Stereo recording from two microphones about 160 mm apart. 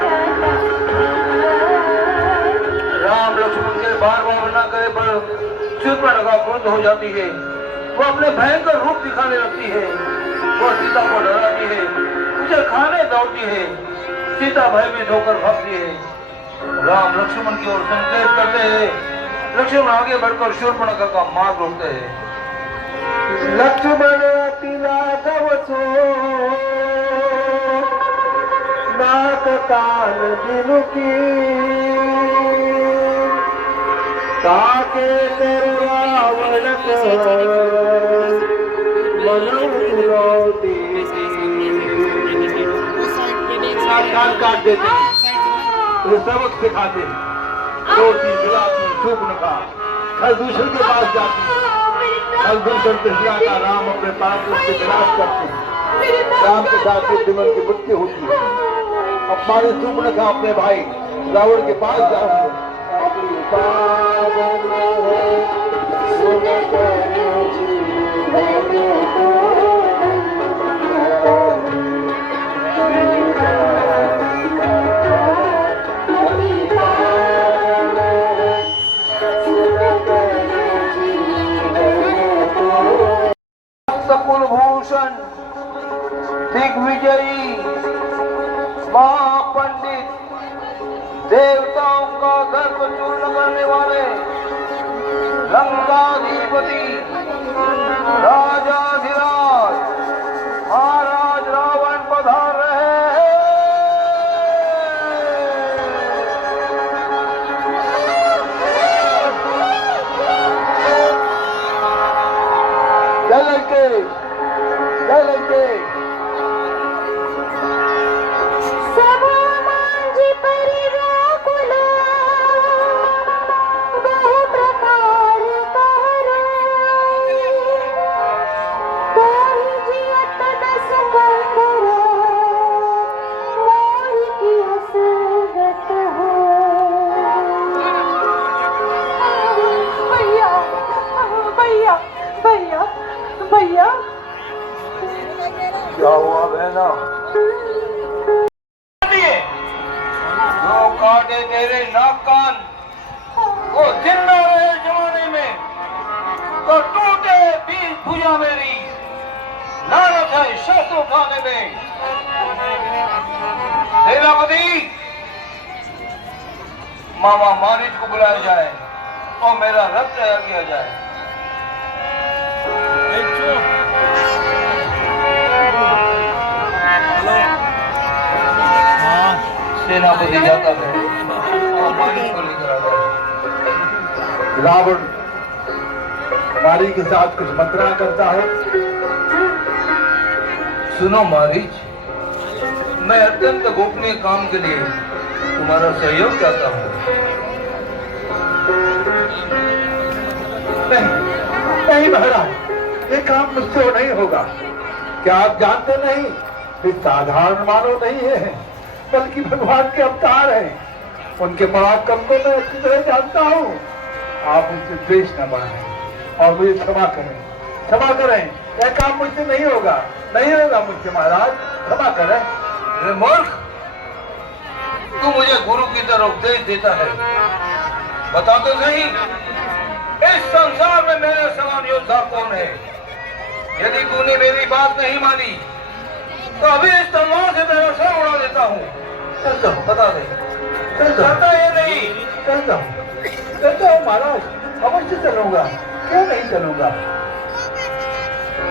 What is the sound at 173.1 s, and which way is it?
Music, 15° left (ahead or behind).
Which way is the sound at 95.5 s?
30° left (ahead or behind).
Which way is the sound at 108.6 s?
15° left (ahead or behind).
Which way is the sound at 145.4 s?
35° left (ahead or behind).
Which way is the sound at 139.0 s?
30° left (ahead or behind).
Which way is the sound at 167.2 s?
35° left (ahead or behind).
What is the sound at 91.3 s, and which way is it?
Speech, 25° left (ahead or behind).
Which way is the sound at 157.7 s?
30° left (ahead or behind).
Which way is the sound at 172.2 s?
25° left (ahead or behind).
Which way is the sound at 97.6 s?
25° left (ahead or behind).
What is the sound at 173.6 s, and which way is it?
Music, 30° left (ahead or behind).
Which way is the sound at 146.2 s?
20° left (ahead or behind).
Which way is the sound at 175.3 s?
35° left (ahead or behind).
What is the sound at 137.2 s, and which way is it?
Music, 25° left (ahead or behind).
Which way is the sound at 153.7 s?
35° left (ahead or behind).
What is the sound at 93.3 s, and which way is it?
Speech, 30° left (ahead or behind).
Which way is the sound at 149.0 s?
40° left (ahead or behind).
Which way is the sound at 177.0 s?
25° left (ahead or behind).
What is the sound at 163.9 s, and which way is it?
A man's voice, 30° left (ahead or behind).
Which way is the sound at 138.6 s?
10° left (ahead or behind).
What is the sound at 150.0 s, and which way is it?
Music, 30° left (ahead or behind).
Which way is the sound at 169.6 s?
30° left (ahead or behind).